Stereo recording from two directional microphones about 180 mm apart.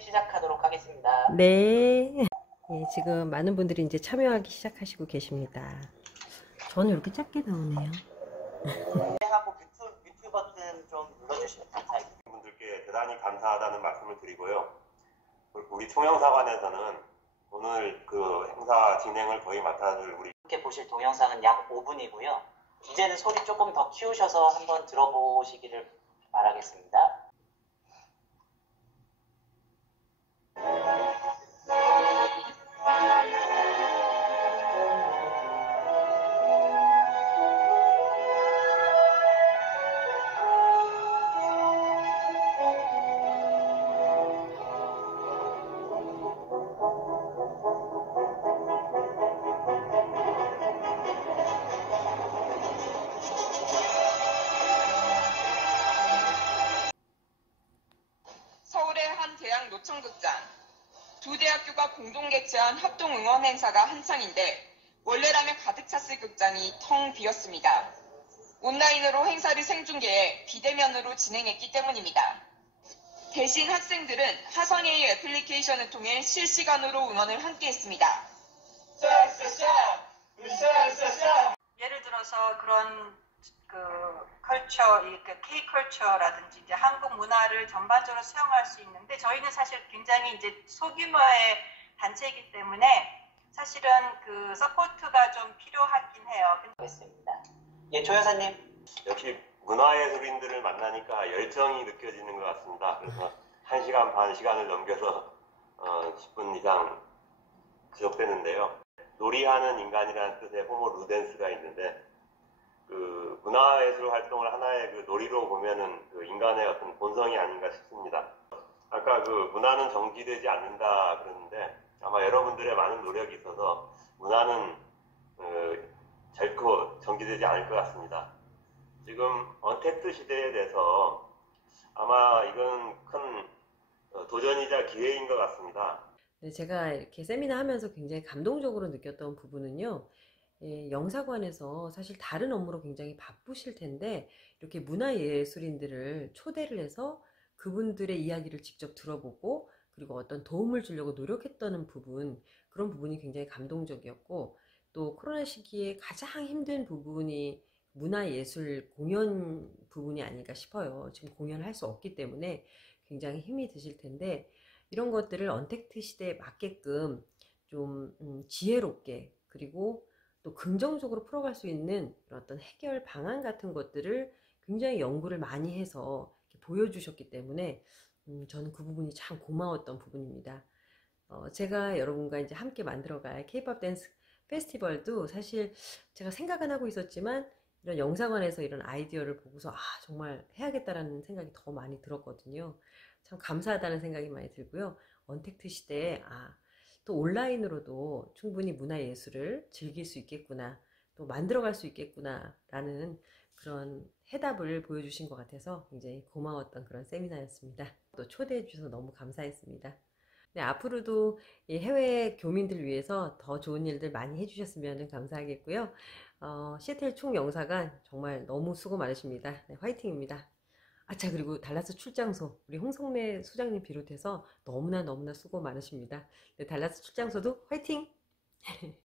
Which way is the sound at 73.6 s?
40° right (ahead or behind).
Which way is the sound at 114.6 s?
30° right (ahead or behind).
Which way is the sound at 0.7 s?
40° right (ahead or behind).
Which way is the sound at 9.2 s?
40° right (ahead or behind).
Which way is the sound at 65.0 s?
40° right (ahead or behind).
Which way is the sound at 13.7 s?
35° right (ahead or behind).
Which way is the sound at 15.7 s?
30° right (ahead or behind).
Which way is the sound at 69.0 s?
40° right (ahead or behind).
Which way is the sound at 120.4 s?
40° right (ahead or behind).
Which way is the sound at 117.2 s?
40° right (ahead or behind).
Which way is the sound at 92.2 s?
40° right (ahead or behind).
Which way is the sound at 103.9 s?
40° right (ahead or behind).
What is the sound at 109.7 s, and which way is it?
A woman's voice, 40° right (ahead or behind).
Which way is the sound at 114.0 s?
40° right (ahead or behind).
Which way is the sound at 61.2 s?
40° right (ahead or behind).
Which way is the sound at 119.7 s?
25° right (ahead or behind).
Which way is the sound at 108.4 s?
40° right (ahead or behind).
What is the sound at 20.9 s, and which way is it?
A man's voice, 30° right (ahead or behind).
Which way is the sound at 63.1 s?
40° right (ahead or behind).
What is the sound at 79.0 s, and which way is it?
A woman's voice, 40° right (ahead or behind).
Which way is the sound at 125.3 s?
40° right (ahead or behind).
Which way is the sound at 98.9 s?
35° right (ahead or behind).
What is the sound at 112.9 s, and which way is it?
Speech, 30° right (ahead or behind).